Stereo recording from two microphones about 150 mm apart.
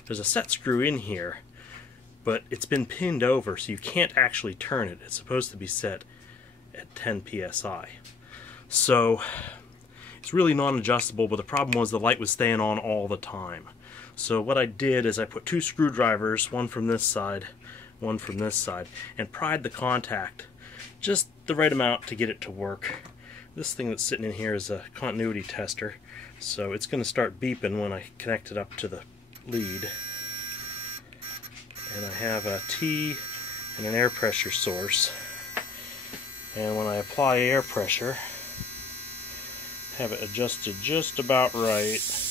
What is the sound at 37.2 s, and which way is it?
Speech, 15° left (ahead or behind).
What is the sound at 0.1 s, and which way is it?
Speech, 10° left (ahead or behind).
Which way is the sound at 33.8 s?
25° left (ahead or behind).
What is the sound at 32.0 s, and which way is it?
Speech, 20° left (ahead or behind).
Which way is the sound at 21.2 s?
10° left (ahead or behind).